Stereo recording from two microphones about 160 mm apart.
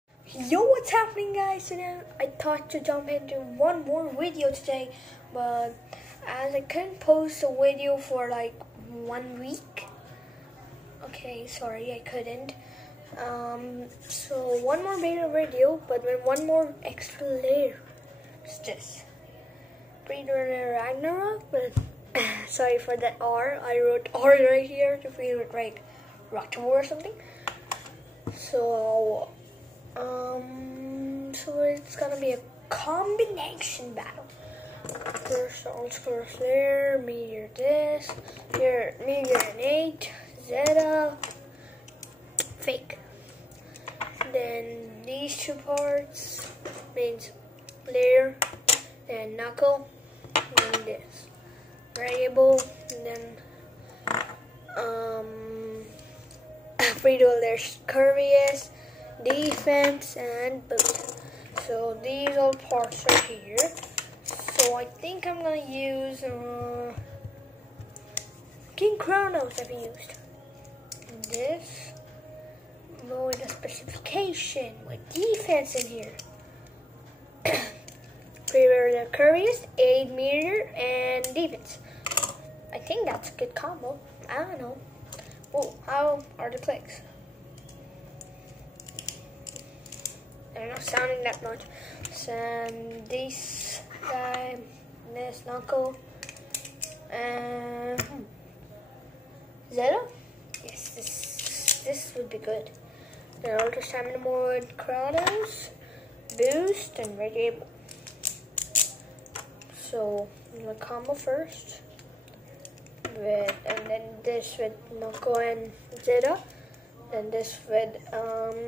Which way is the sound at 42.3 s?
5° right (ahead or behind).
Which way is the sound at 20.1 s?
Centre (ahead or behind).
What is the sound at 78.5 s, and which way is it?
A woman's voice, 5° right (ahead or behind).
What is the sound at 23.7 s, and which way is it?
A child's voice, 5° right (ahead or behind).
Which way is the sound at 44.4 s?
5° right (ahead or behind).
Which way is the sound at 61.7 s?
5° right (ahead or behind).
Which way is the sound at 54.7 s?
5° right (ahead or behind).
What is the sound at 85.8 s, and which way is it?
A woman's voice, 5° right (ahead or behind).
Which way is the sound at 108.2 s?
55° left (ahead or behind).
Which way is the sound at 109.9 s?
10° right (ahead or behind).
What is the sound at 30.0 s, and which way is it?
A child's voice, 10° right (ahead or behind).